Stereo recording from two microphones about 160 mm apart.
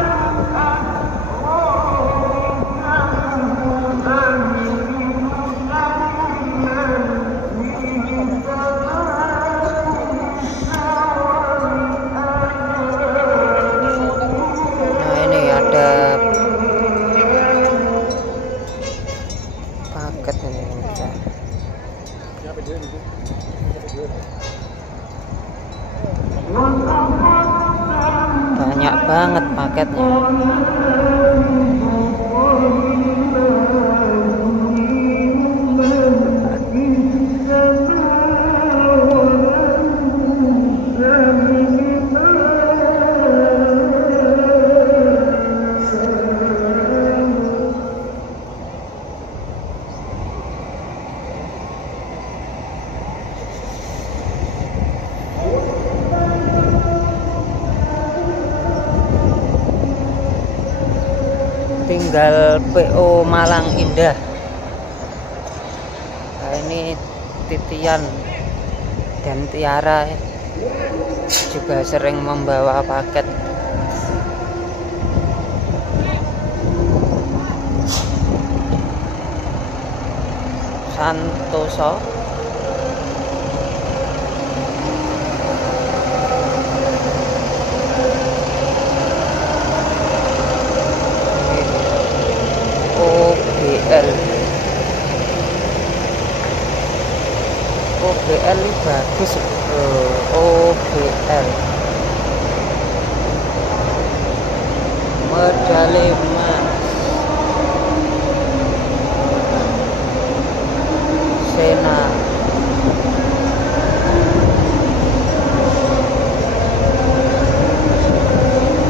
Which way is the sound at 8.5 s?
20° right (ahead or behind).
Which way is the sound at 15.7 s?
5° right (ahead or behind).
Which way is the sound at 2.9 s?
25° right (ahead or behind).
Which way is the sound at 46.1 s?
55° left (ahead or behind).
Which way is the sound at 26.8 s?
40° left (ahead or behind).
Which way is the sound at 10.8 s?
20° right (ahead or behind).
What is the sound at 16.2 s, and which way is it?
Music, 55° right (ahead or behind).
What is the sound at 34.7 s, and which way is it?
Music, 50° left (ahead or behind).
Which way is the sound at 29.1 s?
5° right (ahead or behind).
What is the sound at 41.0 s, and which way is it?
Music, 60° left (ahead or behind).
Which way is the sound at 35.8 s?
50° left (ahead or behind).